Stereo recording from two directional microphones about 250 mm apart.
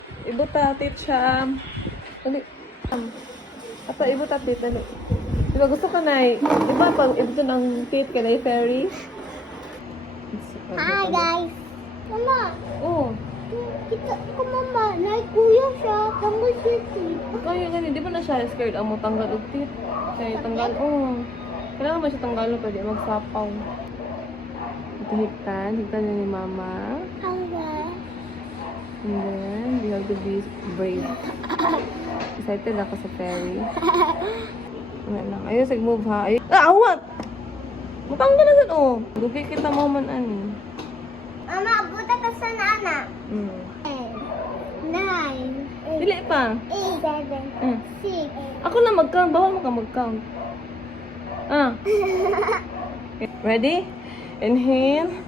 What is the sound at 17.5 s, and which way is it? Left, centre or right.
A woman's voice, centre.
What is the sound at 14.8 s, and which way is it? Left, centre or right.
A woman's voice, centre.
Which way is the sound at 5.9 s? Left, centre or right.
Centre.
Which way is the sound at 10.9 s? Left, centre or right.
Centre.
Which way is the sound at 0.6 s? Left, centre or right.
Centre.